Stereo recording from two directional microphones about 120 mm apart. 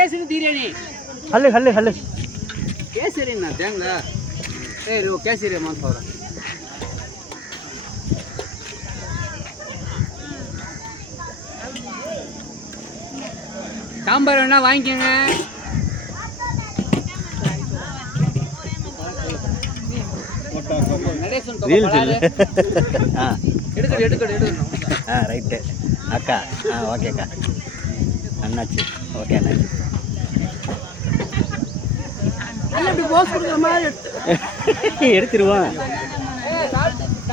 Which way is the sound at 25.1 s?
20° right (ahead or behind).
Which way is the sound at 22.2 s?
Centre (ahead or behind).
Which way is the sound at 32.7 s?
35° left (ahead or behind).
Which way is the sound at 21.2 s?
50° left (ahead or behind).